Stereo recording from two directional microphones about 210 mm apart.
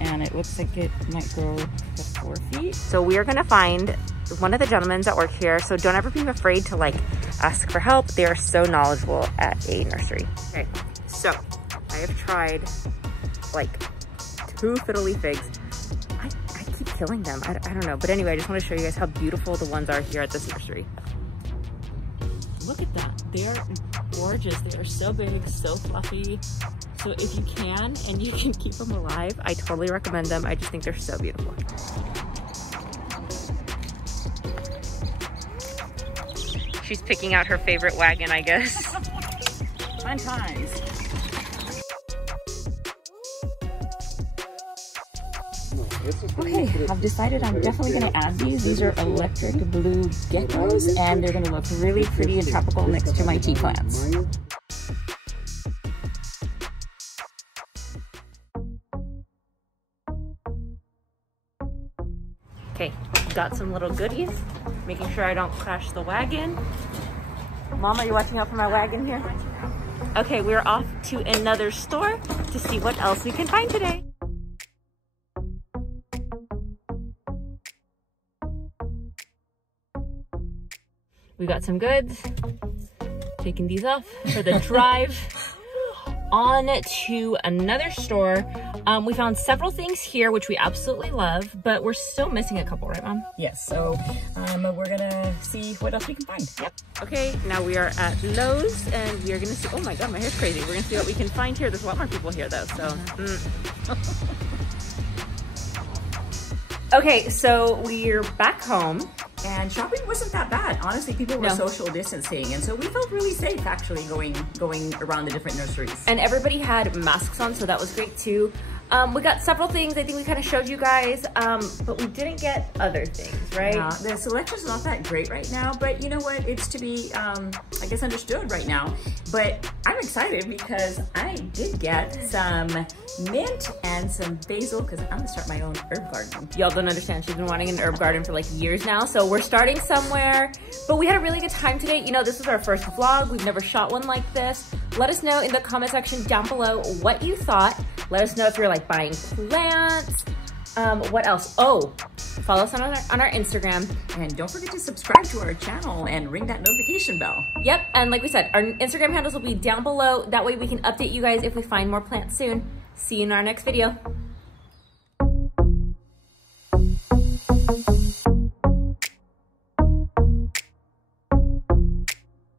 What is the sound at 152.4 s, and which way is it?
A woman's voice, 15° right (ahead or behind).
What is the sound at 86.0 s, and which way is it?
Music, centre (ahead or behind).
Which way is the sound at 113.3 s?
15° left (ahead or behind).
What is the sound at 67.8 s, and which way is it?
A woman's voice, 10° left (ahead or behind).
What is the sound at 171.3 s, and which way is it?
Music, centre (ahead or behind).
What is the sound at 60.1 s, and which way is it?
Music, centre (ahead or behind).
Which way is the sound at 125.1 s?
15° left (ahead or behind).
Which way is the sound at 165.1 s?
Centre (ahead or behind).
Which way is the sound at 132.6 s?
Centre (ahead or behind).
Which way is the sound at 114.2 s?
Centre (ahead or behind).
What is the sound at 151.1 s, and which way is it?
A woman's voice, 15° right (ahead or behind).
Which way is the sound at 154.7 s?
15° left (ahead or behind).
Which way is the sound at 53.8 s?
Centre (ahead or behind).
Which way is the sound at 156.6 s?
Centre (ahead or behind).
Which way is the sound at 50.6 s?
20° left (ahead or behind).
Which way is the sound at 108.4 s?
10° right (ahead or behind).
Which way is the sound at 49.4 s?
20° left (ahead or behind).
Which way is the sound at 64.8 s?
Centre (ahead or behind).